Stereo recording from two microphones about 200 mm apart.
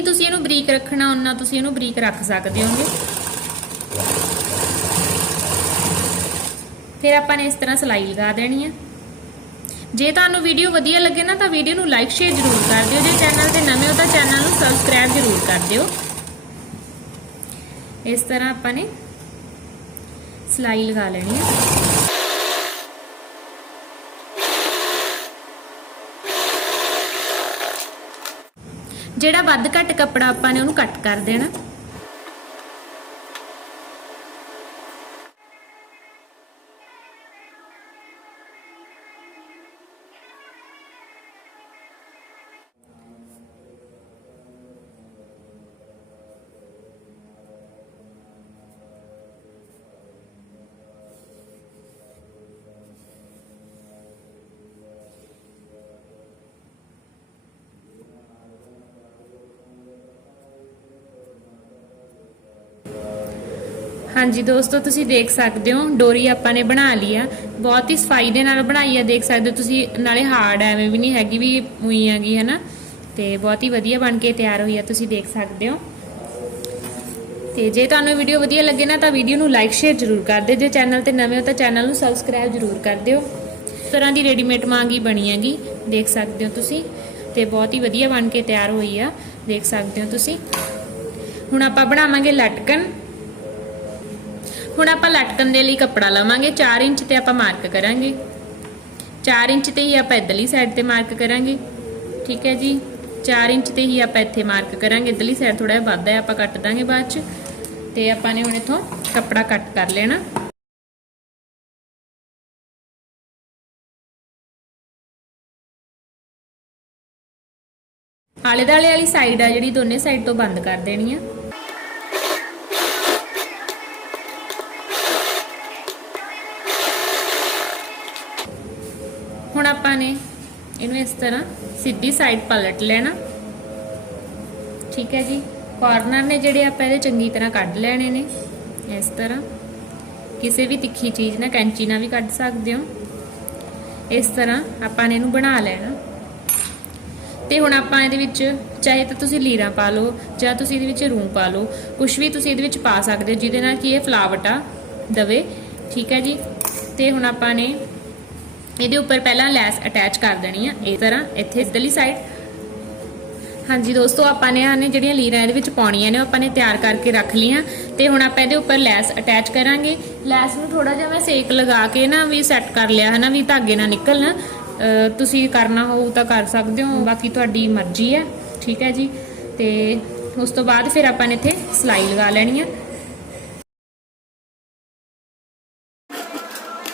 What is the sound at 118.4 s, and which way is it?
A woman's voice, 65° right (ahead or behind).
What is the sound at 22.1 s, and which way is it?
Rub, centre (ahead or behind).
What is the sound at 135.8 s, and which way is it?
A woman's voice, 65° right (ahead or behind).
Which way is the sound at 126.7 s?
Centre (ahead or behind).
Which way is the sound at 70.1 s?
65° right (ahead or behind).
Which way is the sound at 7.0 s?
65° right (ahead or behind).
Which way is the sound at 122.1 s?
Centre (ahead or behind).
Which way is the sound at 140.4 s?
65° right (ahead or behind).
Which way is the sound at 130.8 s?
65° right (ahead or behind).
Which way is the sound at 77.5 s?
65° right (ahead or behind).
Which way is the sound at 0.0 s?
65° right (ahead or behind).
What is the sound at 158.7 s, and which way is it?
A woman's voice, 65° right (ahead or behind).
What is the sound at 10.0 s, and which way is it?
A woman's voice, 65° right (ahead or behind).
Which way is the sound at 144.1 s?
65° right (ahead or behind).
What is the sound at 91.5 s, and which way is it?
A woman's voice, 65° right (ahead or behind).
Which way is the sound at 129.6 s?
65° right (ahead or behind).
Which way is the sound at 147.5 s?
65° right (ahead or behind).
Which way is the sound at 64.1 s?
45° right (ahead or behind).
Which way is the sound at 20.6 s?
65° right (ahead or behind).